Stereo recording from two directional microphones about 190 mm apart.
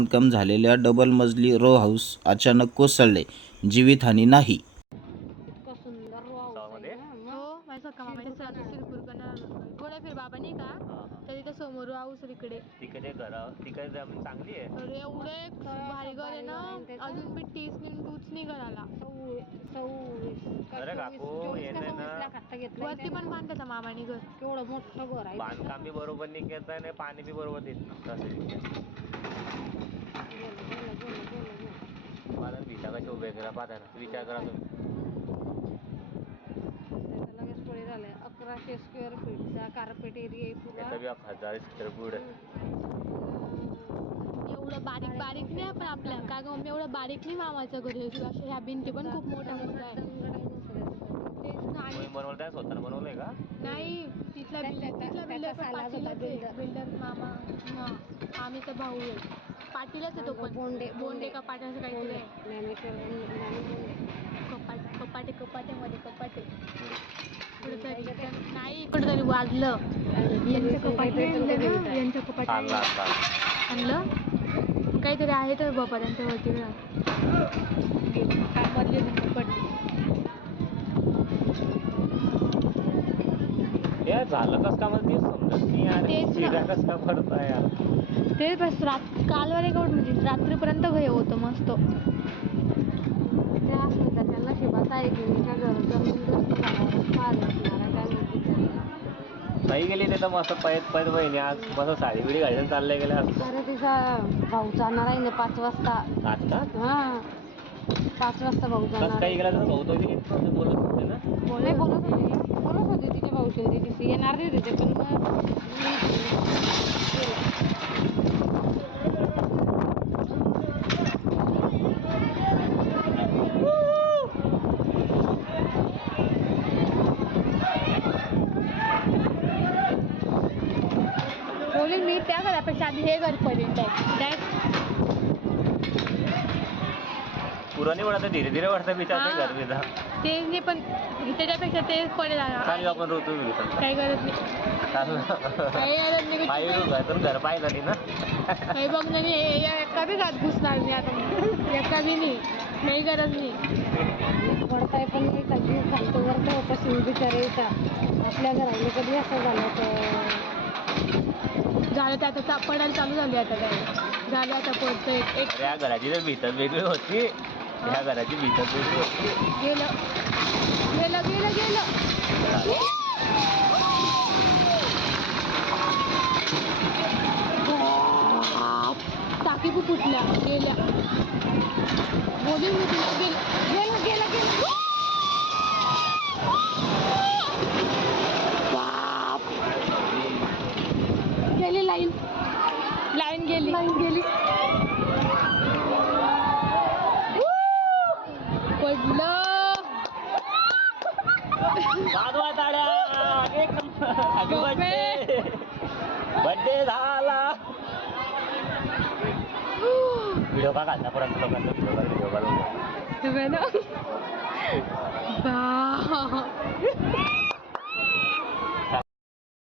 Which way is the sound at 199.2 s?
10° right (ahead or behind).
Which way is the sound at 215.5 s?
5° right (ahead or behind).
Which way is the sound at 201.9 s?
25° right (ahead or behind).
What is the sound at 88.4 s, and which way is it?
Speech, 10° left (ahead or behind).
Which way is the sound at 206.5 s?
15° right (ahead or behind).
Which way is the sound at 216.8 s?
15° left (ahead or behind).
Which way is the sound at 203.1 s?
30° right (ahead or behind).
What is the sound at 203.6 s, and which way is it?
Speech, 30° right (ahead or behind).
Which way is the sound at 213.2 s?
5° right (ahead or behind).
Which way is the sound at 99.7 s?
20° right (ahead or behind).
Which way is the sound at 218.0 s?
5° left (ahead or behind).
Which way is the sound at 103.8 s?
20° left (ahead or behind).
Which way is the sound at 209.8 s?
5° left (ahead or behind).